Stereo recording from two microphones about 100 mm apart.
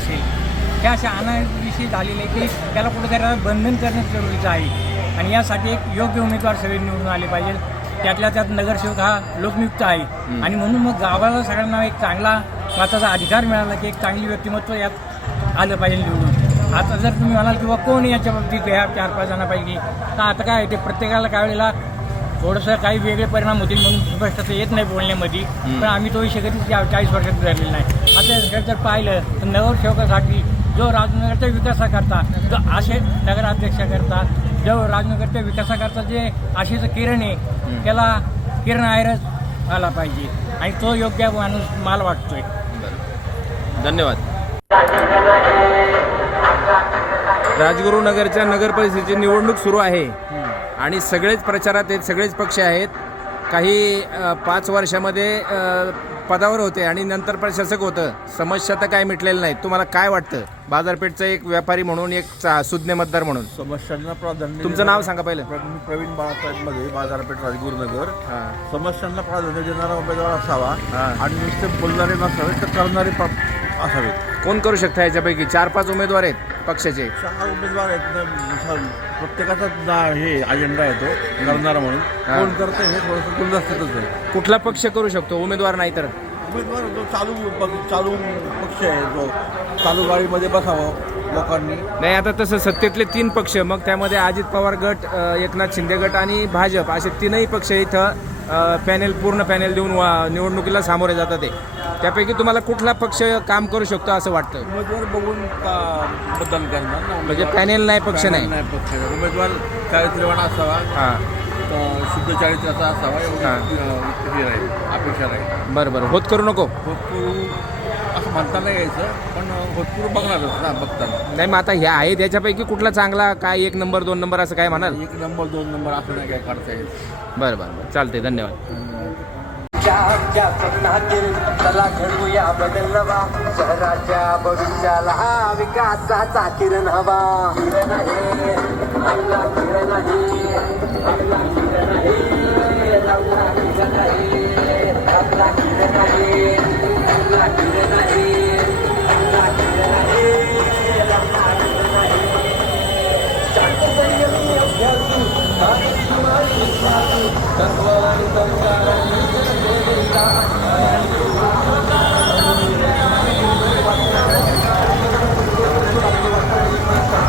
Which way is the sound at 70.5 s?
25° right (ahead or behind).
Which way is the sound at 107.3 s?
45° right (ahead or behind).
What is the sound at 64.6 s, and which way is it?
Speech, 30° right (ahead or behind).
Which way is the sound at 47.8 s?
Centre (ahead or behind).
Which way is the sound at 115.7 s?
45° right (ahead or behind).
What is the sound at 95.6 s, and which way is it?
A man's voice, 30° right (ahead or behind).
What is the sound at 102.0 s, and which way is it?
Speech, 50° right (ahead or behind).